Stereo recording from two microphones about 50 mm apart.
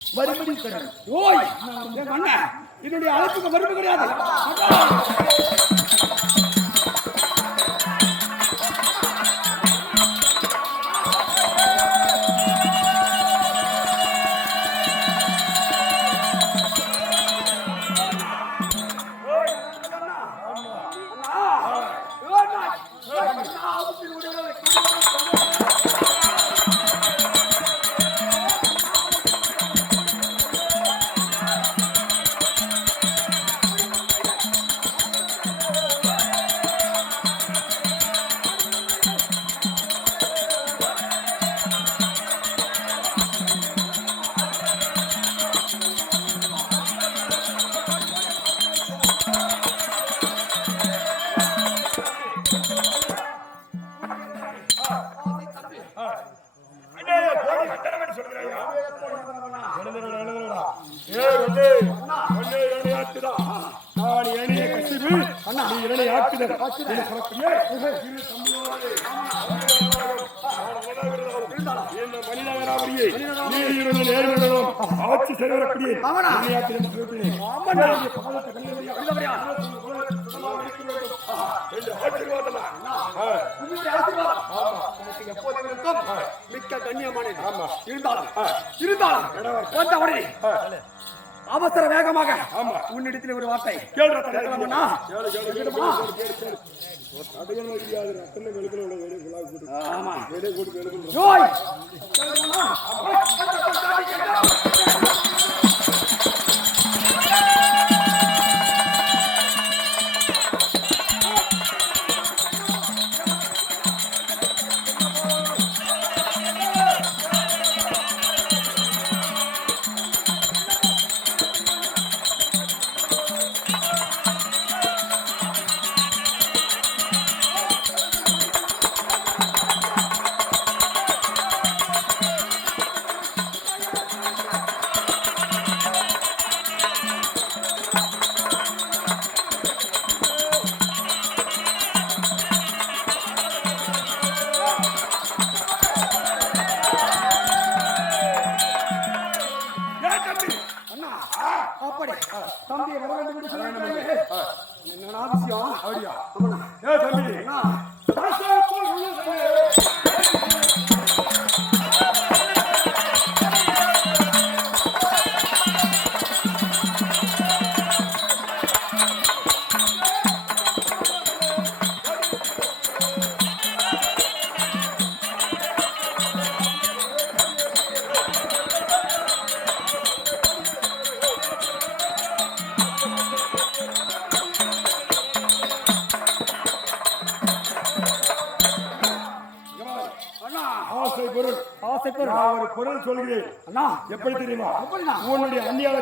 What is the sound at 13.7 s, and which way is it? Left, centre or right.
Music, centre.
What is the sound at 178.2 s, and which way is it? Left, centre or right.
Music, centre.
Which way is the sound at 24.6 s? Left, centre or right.
Left.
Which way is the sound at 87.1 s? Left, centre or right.
Left.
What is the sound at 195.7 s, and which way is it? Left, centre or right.
A man's voice, right.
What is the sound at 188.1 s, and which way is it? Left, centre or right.
Music, left.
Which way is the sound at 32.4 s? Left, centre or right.
Centre.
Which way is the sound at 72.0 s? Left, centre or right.
Right.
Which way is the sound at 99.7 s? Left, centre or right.
Left.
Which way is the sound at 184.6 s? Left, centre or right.
Centre.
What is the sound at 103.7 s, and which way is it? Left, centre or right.
Speech, centre.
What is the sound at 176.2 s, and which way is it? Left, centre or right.
Music, centre.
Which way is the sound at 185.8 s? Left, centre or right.
Left.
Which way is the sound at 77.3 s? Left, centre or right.
Left.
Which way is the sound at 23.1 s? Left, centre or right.
Centre.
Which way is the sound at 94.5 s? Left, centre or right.
Left.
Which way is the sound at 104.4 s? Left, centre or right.
Centre.